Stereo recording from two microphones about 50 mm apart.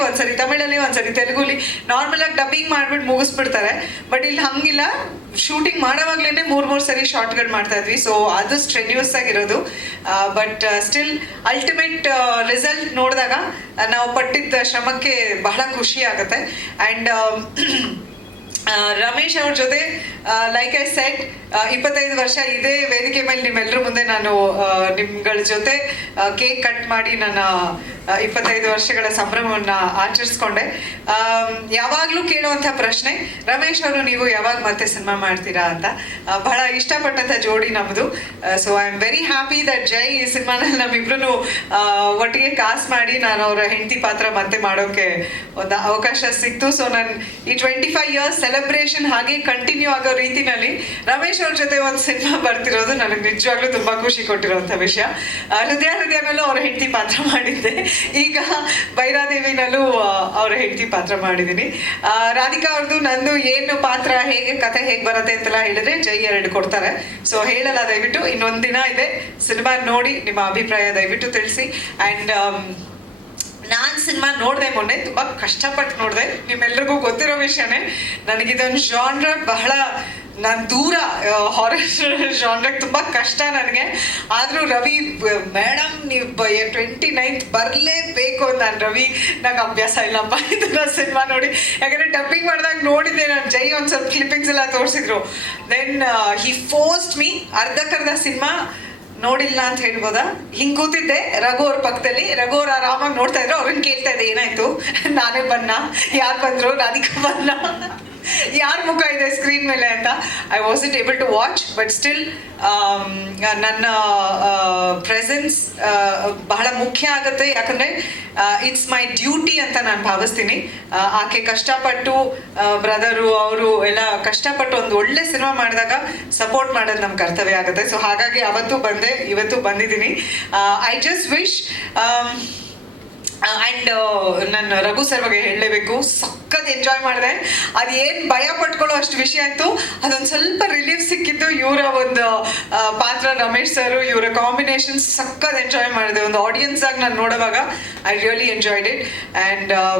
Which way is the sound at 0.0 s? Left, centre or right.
Right.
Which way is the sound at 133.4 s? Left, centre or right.
Right.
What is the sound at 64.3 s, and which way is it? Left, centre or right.
A man's voice, right.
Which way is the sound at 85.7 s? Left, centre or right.
Right.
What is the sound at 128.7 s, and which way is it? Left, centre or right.
A woman's voice, right.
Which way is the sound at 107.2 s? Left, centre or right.
Right.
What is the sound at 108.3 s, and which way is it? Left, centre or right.
A woman's voice, right.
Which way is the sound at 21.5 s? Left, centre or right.
Right.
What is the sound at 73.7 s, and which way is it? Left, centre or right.
A man's voice, right.